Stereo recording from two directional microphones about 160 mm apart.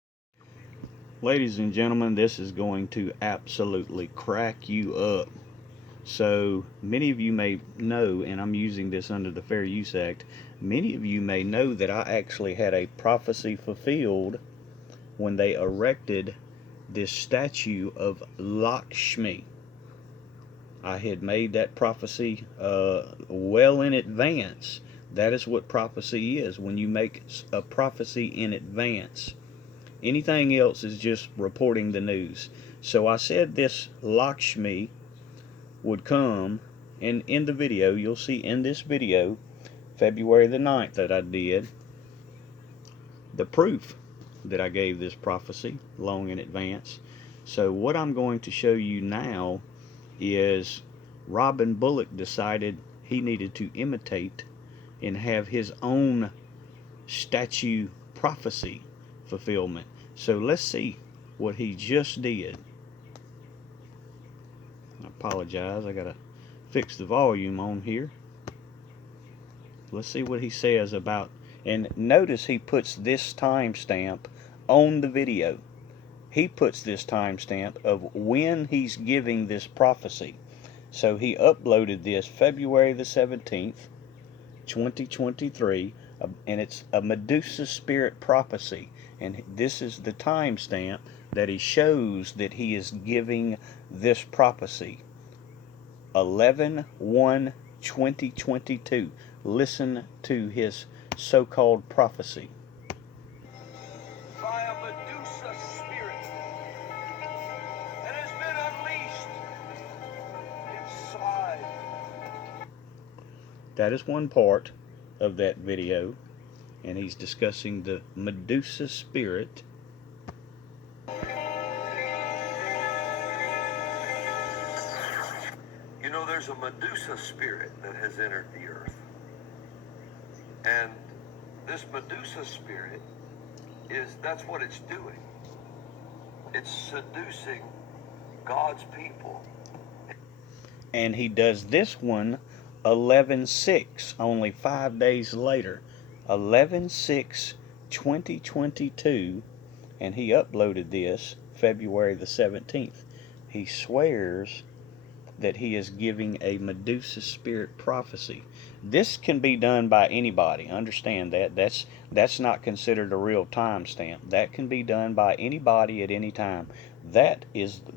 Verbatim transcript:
Ladies and gentlemen, this is going to absolutely crack you up. So many of you may know, and I'm using this under the Fair Use Act, many of you may know that I actually had a prophecy fulfilled when they erected this statue of Lakshmi. I had made that prophecy uh, well in advance. That is what prophecy is, when you make a prophecy in advance. Anything else is just reporting the news. So I said this Lakshmi would come, and in the video, you'll see in this video, February the ninth that I did, the proof that I gave this prophecy long in advance. So what I'm going to show you now is Robin Bullock decided he needed to imitate and have his own statue prophecy fulfillment. So let's see what he just did. I apologize, I gotta fix the volume on here. Let's see what he says about, and notice he puts this timestamp on the video. He puts this timestamp of when he's giving this prophecy. So he uploaded this February the seventeenth, twenty twenty-three, and it's a Medusa spirit prophecy. And this is the timestamp that he shows that he is giving this prophecy. eleven one twenty twenty-two. Listen to his so-called prophecy. By a Medusa spirit that has been unleashed inside. That is one part of that video, and he's discussing the Medusa spirit. You know, there's a Medusa spirit that has entered the earth. And this Medusa spirit is, that's what it's doing. It's seducing God's people. And he does this one eleven six, only five days later. eleven six twenty twenty-two, and he uploaded this February the seventeenth. He swears that he is giving a Medusa spirit prophecy. This can be done by anybody. Understand that. That's that's not considered a real timestamp. That can be done by anybody at any time. That is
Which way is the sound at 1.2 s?
15° left (ahead or behind).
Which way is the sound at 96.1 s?
20° left (ahead or behind).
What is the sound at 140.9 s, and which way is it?
Speech, 15° left (ahead or behind).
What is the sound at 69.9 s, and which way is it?
Speech, 15° left (ahead or behind).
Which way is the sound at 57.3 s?
15° left (ahead or behind).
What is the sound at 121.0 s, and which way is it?
Music, 45° left (ahead or behind).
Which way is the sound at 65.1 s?
20° left (ahead or behind).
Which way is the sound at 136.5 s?
55° left (ahead or behind).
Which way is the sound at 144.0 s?
20° left (ahead or behind).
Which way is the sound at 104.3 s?
45° left (ahead or behind).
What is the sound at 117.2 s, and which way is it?
Speech, 15° left (ahead or behind).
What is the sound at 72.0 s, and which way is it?
Speech, 20° left (ahead or behind).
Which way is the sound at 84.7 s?
20° left (ahead or behind).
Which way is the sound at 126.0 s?
50° left (ahead or behind).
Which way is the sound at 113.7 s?
20° left (ahead or behind).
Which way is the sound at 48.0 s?
20° left (ahead or behind).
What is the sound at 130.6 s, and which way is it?
A man's voice, 50° left (ahead or behind).